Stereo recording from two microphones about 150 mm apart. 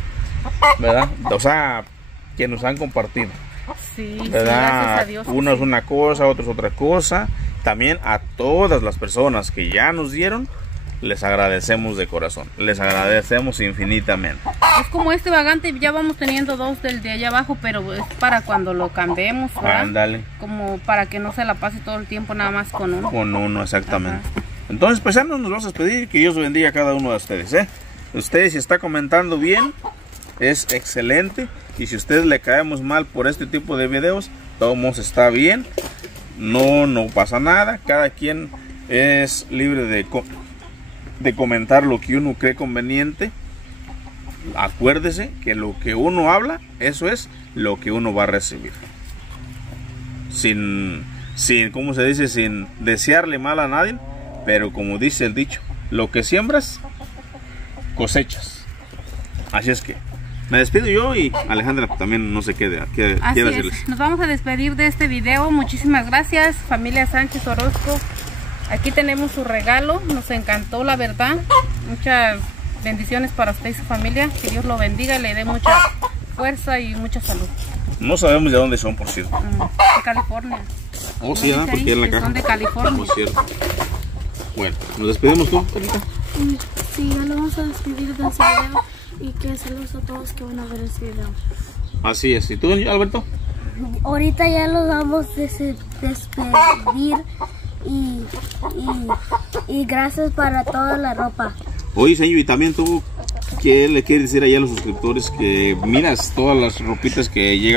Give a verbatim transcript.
¿verdad? O sea, que nos han compartido. Sí, ¿verdad? Sí, gracias a Dios. Uno sí. es una cosa, otro es otra cosa. También a todas las personas que ya nos dieron, les agradecemos de corazón, les agradecemos infinitamente. Es como este vagante, ya vamos teniendo dos del de allá abajo, pero es para cuando lo cambiemos, ¿verdad? Ándale. Como para que no se la pase todo el tiempo nada más con uno. Con uno, exactamente. Ajá. Entonces, pues ya nos vamos a despedir, que Dios bendiga a cada uno de ustedes, ¿eh? Ustedes, si está comentando bien, es excelente. Y si a ustedes le caemos mal por este tipo de videos, todo está bien. No, no pasa nada. Cada quien es libre de, de comentar lo que uno cree conveniente. Acuérdese que lo que uno habla, eso es lo que uno va a recibir. Sin, sin, ¿cómo se dice? Sin desearle mal a nadie. Pero como dice el dicho, lo que siembras, cosechas. Así es que me despido yo y Alejandra también no se quede. ¿Qué, Así es. Decirles? Nos vamos a despedir de este video. Muchísimas gracias, familia Sánchez Orozco. Aquí tenemos su regalo. Nos encantó, la verdad. Muchas bendiciones para usted y su familia. Que Dios lo bendiga y le dé mucha fuerza y mucha salud. No sabemos de dónde son, por cierto. De California. Oh, sí, ¿no? Porque en la caja. Son de California. Por cierto. Bueno, ¿nos despedimos tú, Perita? Sí, ya lo vamos a despedir de ese video. Y que saludos a todos que van a ver este video. Así es. ¿Y tú, Alberto? Ahorita ya los vamos a despedir. Y, y, y gracias para toda la ropa. Oye, señor, y también tú, ¿qué le quieres decir allá a los suscriptores? Que miras todas las ropitas que llegan.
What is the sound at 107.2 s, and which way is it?
Speech, 30° left (ahead or behind).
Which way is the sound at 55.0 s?
30° left (ahead or behind).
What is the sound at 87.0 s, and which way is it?
Speech, 30° right (ahead or behind).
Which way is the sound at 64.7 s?
Centre (ahead or behind).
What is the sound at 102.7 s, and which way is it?
Speech, 20° left (ahead or behind).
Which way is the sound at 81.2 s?
35° left (ahead or behind).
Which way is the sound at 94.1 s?
20° right (ahead or behind).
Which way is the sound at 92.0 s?
25° left (ahead or behind).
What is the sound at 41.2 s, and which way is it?
Speech, 25° left (ahead or behind).